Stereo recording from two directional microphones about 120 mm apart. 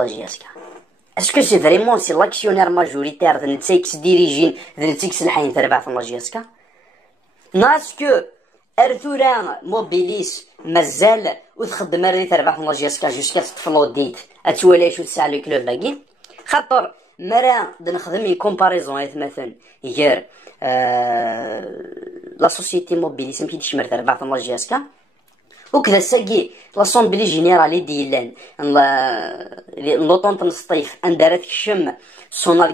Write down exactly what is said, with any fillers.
اسكو سي فريمون سي لاكسيونير ماجوريتير د نتايكس ديريجين د نتايكس الحين تربع لاجياسكا ناسكو ارثوران موبيليس مازال وتخدم راه تربح لاجياسكا جوسكا تطفلو ديت اتولي شو تسع لو كلوب باقي خاطر مرا نخدم كومباريزون مثلا غير آه لا سوسيتي موبيليس مكي تشمر تربع لاجياسكا وكذا ساقي لاسومبلي جينيرالي ديالان لوطون تنسطيف اندارت الشم سونال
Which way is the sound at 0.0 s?
10° left (ahead or behind).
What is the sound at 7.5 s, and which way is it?
A woman's voice, 15° left (ahead or behind).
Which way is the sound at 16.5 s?
Centre (ahead or behind).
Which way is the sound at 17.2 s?
30° left (ahead or behind).